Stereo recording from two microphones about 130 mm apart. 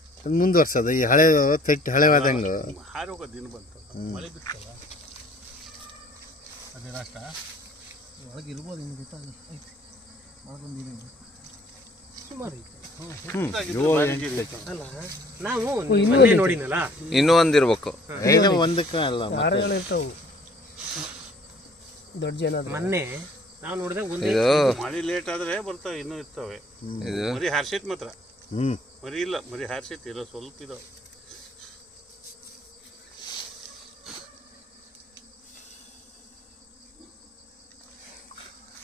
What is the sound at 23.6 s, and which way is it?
Insect, 15° right (ahead or behind).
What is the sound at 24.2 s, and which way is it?
Speech, centre (ahead or behind).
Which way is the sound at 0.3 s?
90° left.